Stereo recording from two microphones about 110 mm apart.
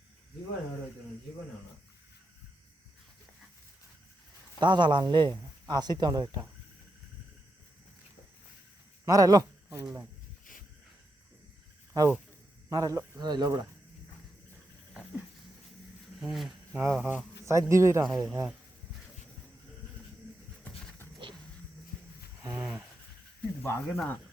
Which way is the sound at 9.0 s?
35° right (ahead or behind).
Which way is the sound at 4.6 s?
45° right (ahead or behind).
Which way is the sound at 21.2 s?
50° right (ahead or behind).